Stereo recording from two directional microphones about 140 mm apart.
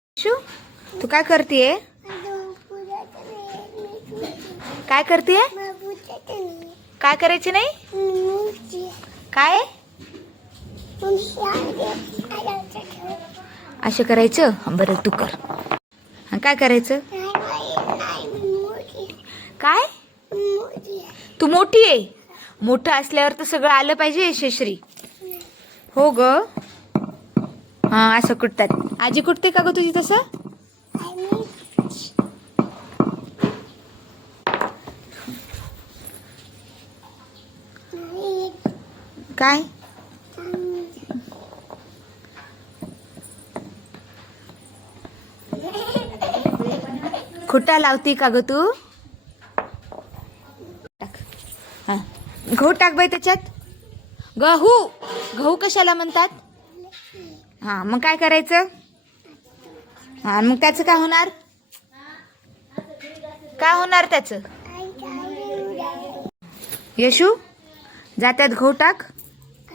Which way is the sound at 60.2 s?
20° left (ahead or behind).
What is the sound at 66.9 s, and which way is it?
Speech, 15° left (ahead or behind).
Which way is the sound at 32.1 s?
25° right (ahead or behind).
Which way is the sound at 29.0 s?
30° left (ahead or behind).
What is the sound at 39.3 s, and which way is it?
A child's voice, 15° left (ahead or behind).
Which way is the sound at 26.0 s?
5° left (ahead or behind).